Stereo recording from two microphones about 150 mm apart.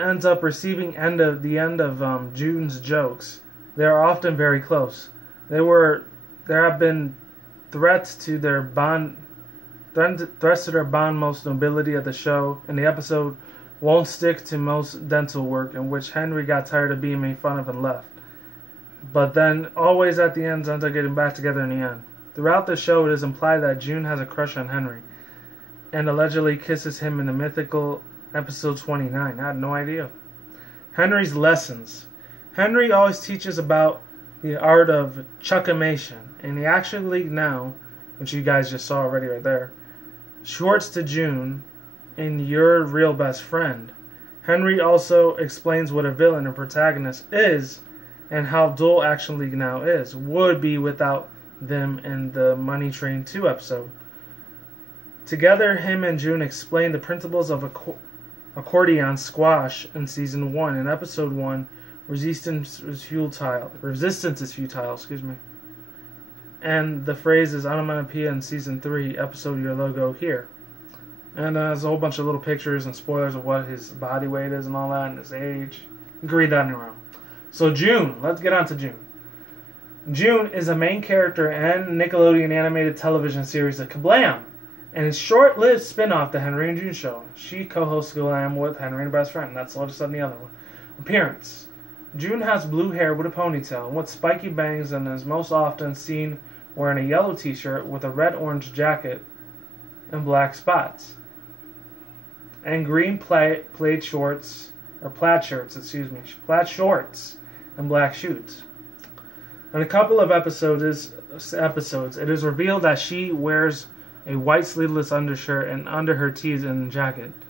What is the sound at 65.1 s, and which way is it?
Speech, 10° left (ahead or behind).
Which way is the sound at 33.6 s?
Centre (ahead or behind).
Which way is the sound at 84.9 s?
5° left (ahead or behind).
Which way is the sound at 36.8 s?
20° left (ahead or behind).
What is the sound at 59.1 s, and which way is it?
Speech, 20° left (ahead or behind).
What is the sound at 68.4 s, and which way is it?
Speech, 20° left (ahead or behind).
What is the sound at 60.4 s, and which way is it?
Speech, 10° left (ahead or behind).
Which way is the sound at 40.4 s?
20° left (ahead or behind).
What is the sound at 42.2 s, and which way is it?
Speech, 15° left (ahead or behind).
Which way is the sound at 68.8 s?
5° left (ahead or behind).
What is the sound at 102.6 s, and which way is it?
A man's voice, 5° left (ahead or behind).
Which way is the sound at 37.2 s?
Centre (ahead or behind).